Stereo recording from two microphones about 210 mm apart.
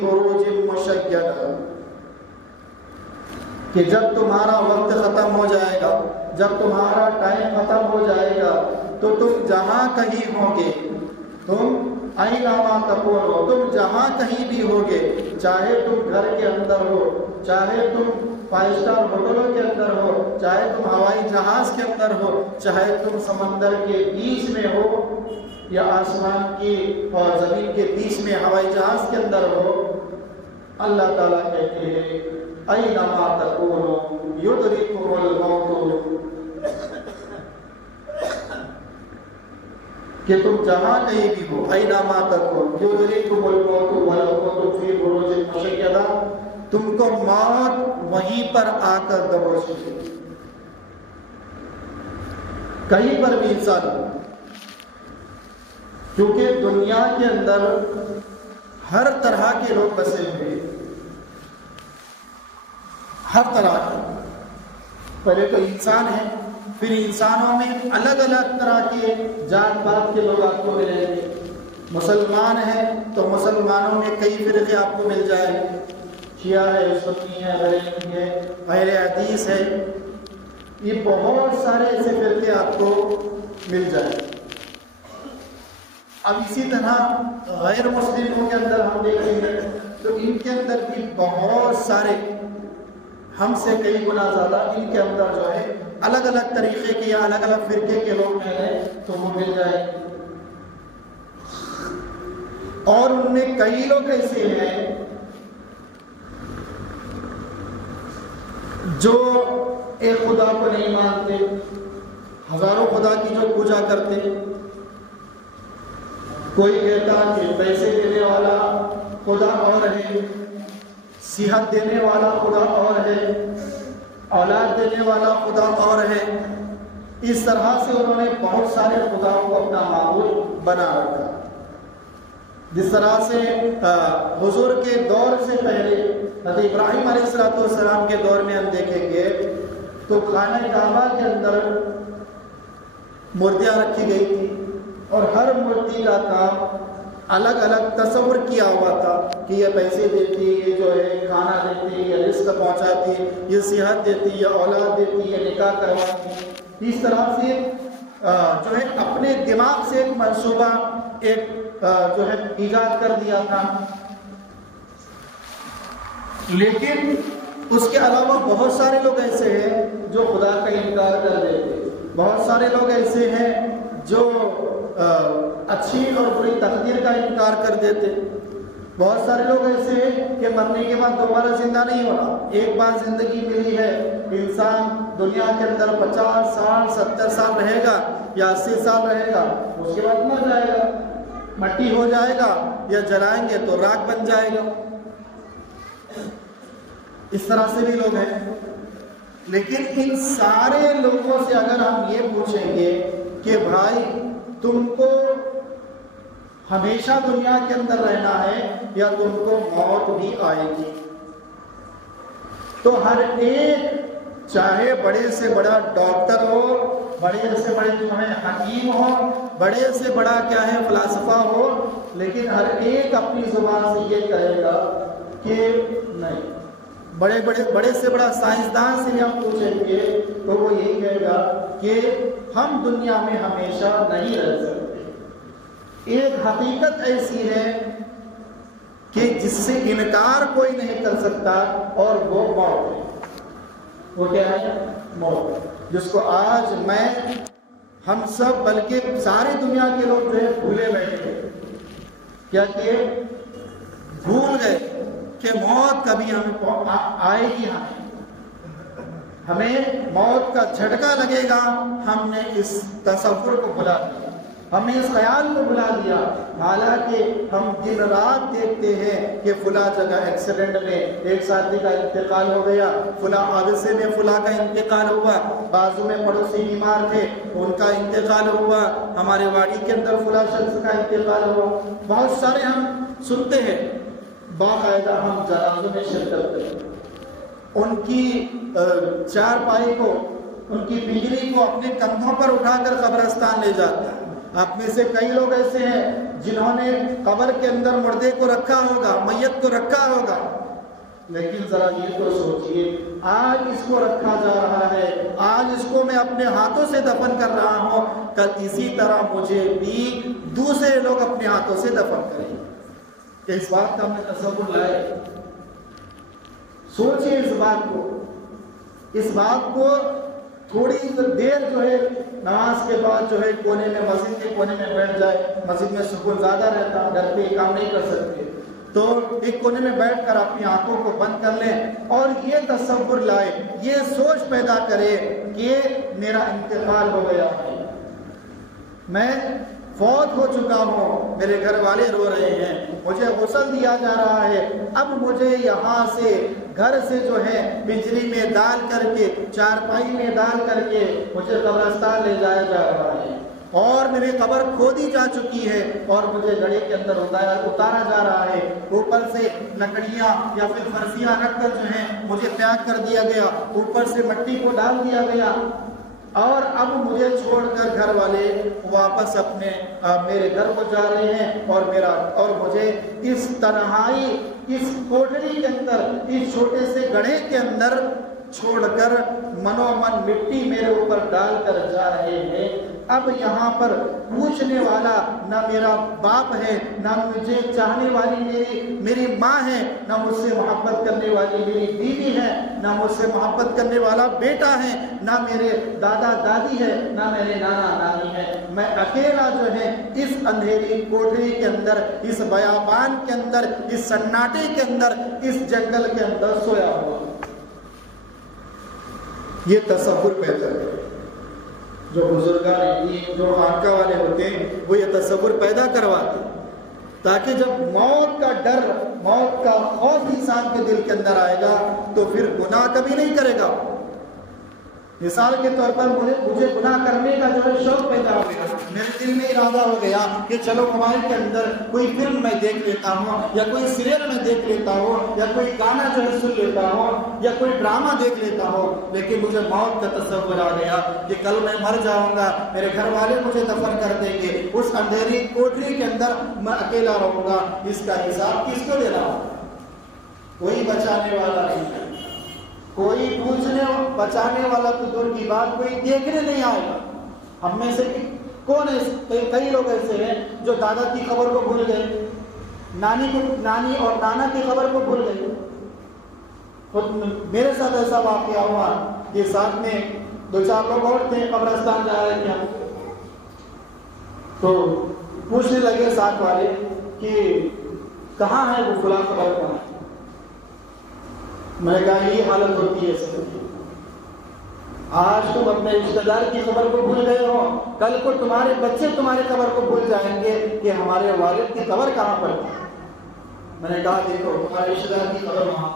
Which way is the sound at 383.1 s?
55° right (ahead or behind).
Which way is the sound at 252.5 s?
60° right (ahead or behind).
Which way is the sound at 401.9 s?
60° right (ahead or behind).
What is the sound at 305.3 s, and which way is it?
A man's voice, 65° right (ahead or behind).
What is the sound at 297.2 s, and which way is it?
A man's voice, 65° right (ahead or behind).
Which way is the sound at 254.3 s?
65° right (ahead or behind).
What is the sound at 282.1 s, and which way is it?
A man's voice, 60° right (ahead or behind).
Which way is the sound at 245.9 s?
60° right (ahead or behind).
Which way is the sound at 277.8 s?
70° right (ahead or behind).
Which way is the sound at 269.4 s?
70° right (ahead or behind).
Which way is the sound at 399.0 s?
60° right (ahead or behind).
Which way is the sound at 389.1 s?
65° right (ahead or behind).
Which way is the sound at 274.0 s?
65° right (ahead or behind).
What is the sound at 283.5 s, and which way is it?
A man's voice, 70° right (ahead or behind).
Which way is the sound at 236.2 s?
55° right (ahead or behind).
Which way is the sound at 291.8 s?
70° right (ahead or behind).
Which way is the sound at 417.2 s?
70° right (ahead or behind).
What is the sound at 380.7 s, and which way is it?
A man's voice, 60° right (ahead or behind).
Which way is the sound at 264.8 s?
60° right (ahead or behind).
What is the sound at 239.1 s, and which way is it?
A woman's voice, 65° right (ahead or behind).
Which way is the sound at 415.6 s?
70° right (ahead or behind).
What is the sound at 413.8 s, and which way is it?
Speech, 65° right (ahead or behind).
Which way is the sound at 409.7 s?
65° right (ahead or behind).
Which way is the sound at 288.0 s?
65° right (ahead or behind).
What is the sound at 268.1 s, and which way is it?
A man's voice, 65° right (ahead or behind).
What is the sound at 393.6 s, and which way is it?
A man's voice, 70° right (ahead or behind).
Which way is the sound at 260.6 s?
70° right (ahead or behind).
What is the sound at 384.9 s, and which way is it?
A man's voice, 60° right (ahead or behind).